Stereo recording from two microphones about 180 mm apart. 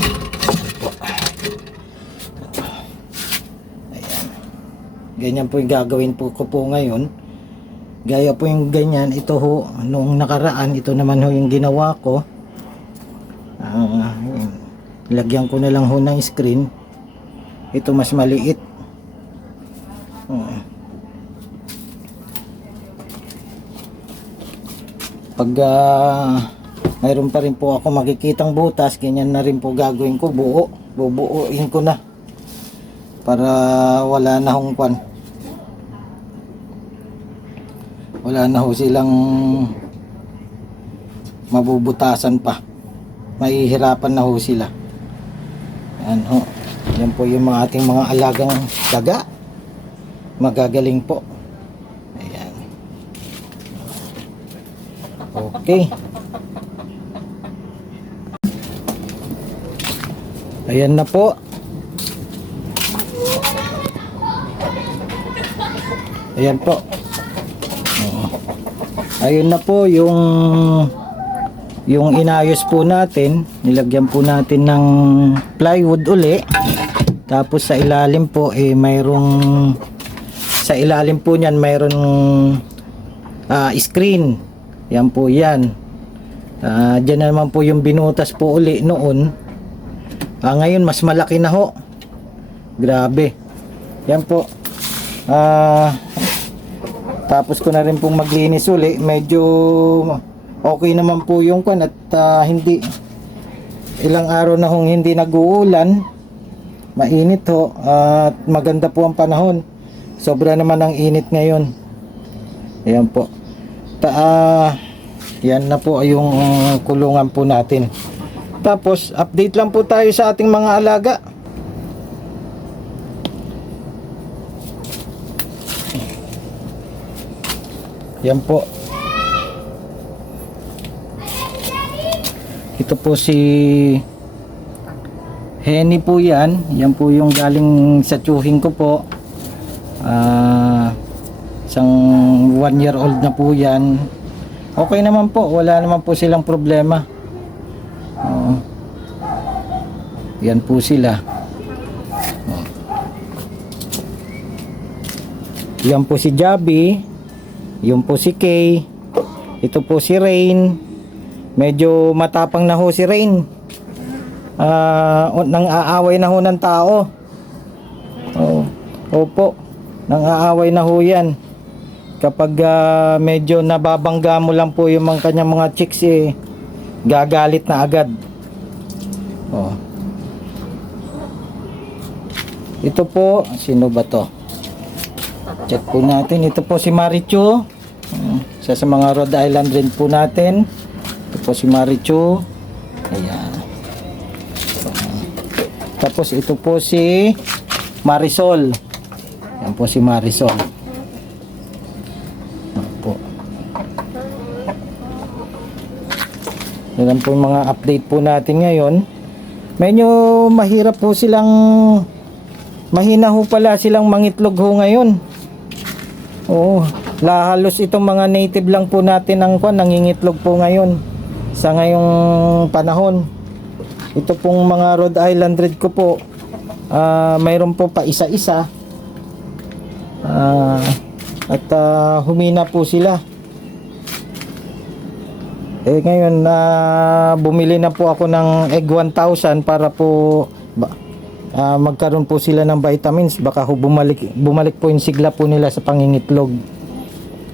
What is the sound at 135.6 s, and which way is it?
Speech, 5° right (ahead or behind).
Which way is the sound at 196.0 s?
20° left (ahead or behind).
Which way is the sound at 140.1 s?
5° right (ahead or behind).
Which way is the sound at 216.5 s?
15° right (ahead or behind).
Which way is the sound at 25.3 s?
5° right (ahead or behind).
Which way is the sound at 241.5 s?
25° right (ahead or behind).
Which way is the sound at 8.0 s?
15° left (ahead or behind).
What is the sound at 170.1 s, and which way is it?
Mantra, 15° right (ahead or behind).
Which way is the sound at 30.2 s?
15° right (ahead or behind).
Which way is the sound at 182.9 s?
5° right (ahead or behind).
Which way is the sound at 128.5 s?
Centre (ahead or behind).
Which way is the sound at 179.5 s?
Centre (ahead or behind).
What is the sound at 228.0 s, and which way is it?
Speech, 25° right (ahead or behind).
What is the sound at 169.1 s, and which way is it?
Speech, centre (ahead or behind).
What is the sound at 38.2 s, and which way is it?
Speech, centre (ahead or behind).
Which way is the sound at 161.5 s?
10° right (ahead or behind).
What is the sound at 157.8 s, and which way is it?
Speech, 10° right (ahead or behind).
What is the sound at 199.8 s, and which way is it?
Speech, 10° right (ahead or behind).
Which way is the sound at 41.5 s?
Centre (ahead or behind).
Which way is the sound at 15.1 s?
15° left (ahead or behind).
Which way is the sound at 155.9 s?
10° right (ahead or behind).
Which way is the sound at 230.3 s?
15° right (ahead or behind).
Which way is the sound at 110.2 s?
10° right (ahead or behind).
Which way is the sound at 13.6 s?
20° left (ahead or behind).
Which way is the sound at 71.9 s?
Centre (ahead or behind).